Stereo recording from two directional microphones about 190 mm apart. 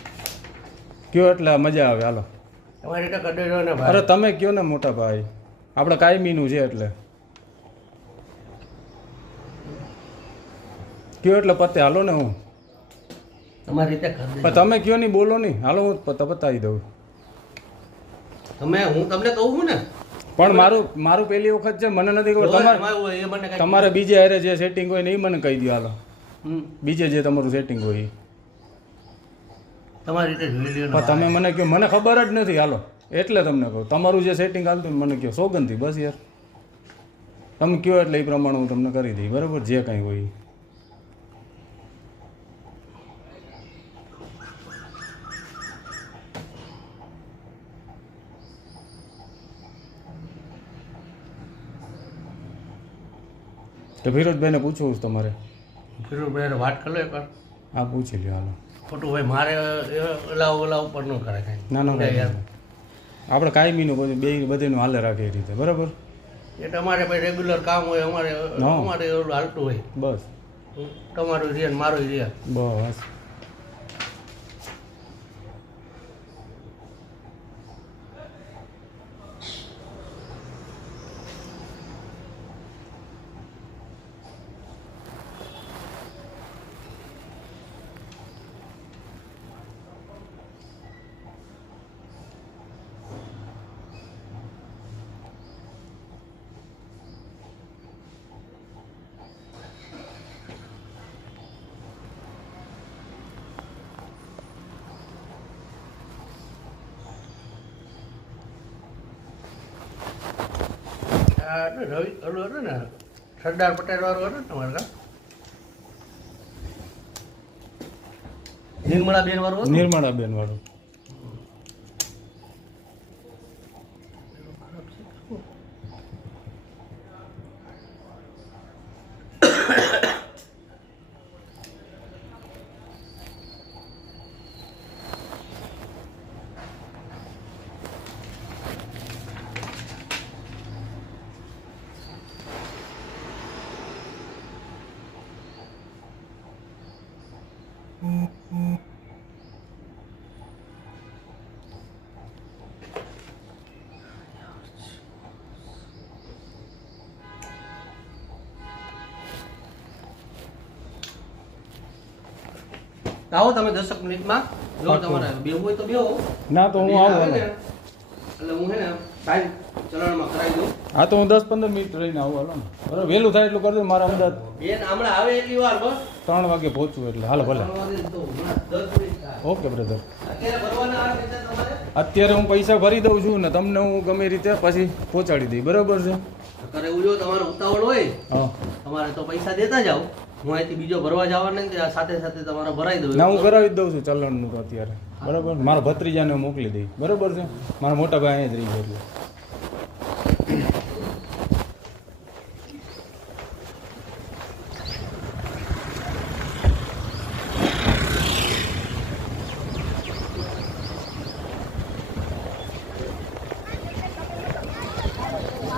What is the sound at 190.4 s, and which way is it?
A man's voice, centre (ahead or behind).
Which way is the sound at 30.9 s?
50° left (ahead or behind).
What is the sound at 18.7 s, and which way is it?
Speech, centre (ahead or behind).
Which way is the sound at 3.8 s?
50° left (ahead or behind).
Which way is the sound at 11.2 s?
50° left (ahead or behind).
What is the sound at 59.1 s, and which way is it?
A man's voice, 10° left (ahead or behind).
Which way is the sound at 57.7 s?
45° left (ahead or behind).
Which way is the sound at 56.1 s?
Centre (ahead or behind).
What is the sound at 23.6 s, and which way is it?
A man's voice, 45° left (ahead or behind).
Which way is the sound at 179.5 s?
35° left (ahead or behind).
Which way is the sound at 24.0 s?
45° left (ahead or behind).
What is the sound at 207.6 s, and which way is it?
Vehicle, 5° right (ahead or behind).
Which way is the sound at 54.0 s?
45° left (ahead or behind).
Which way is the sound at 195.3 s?
40° left (ahead or behind).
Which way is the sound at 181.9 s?
30° left (ahead or behind).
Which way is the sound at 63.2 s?
50° left (ahead or behind).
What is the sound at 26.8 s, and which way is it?
Speech, 50° left (ahead or behind).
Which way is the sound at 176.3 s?
35° left (ahead or behind).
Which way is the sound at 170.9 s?
45° left (ahead or behind).